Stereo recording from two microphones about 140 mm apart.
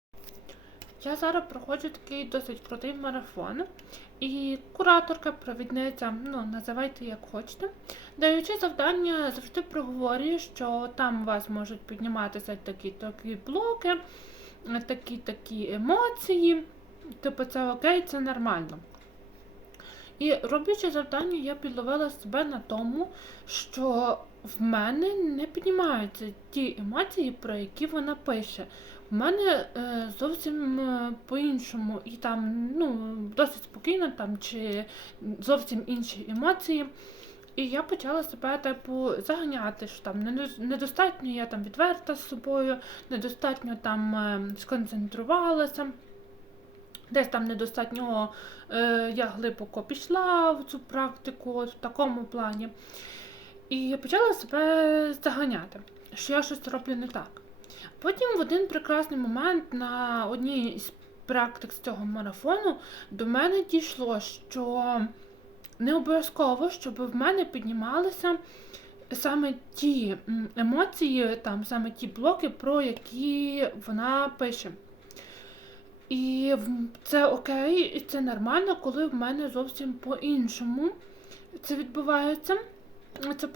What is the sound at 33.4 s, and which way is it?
Speech, 25° left (ahead or behind).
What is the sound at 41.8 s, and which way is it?
A woman's voice, 25° left (ahead or behind).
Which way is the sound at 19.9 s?
25° left (ahead or behind).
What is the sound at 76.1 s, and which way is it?
Speech, 25° left (ahead or behind).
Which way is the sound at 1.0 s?
30° left (ahead or behind).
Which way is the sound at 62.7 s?
30° left (ahead or behind).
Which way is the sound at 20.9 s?
30° left (ahead or behind).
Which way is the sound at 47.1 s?
30° left (ahead or behind).